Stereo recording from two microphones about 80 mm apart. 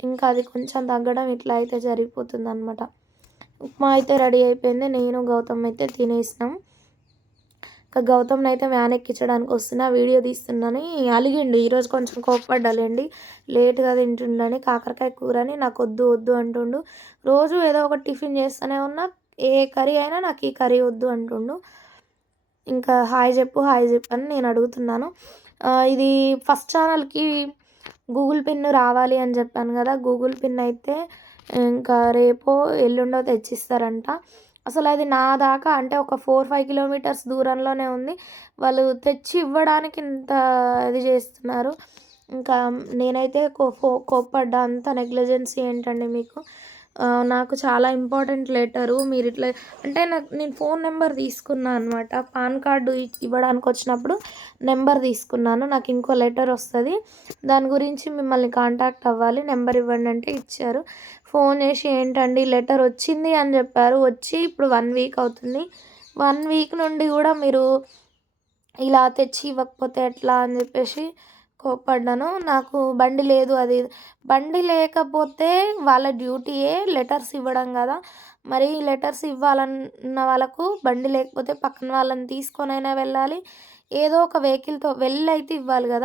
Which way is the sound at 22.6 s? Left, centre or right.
Right.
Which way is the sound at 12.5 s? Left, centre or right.
Right.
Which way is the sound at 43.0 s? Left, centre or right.
Right.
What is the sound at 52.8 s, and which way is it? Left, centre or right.
Speech, right.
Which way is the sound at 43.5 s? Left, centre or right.
Right.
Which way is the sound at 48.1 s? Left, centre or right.
Right.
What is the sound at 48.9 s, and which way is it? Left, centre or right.
Speech, centre.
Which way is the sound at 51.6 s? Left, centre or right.
Right.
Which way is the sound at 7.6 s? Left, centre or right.
Right.